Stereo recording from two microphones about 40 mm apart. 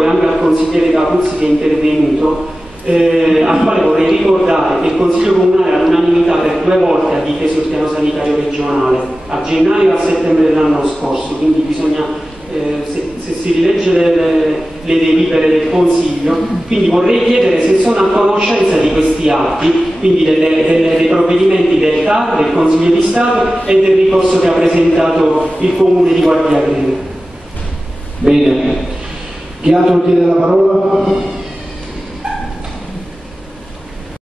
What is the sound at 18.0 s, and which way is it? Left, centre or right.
A man's voice, centre.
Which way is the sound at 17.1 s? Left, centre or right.
Centre.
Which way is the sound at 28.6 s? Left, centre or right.
Centre.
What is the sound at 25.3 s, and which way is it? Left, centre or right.
Speech, right.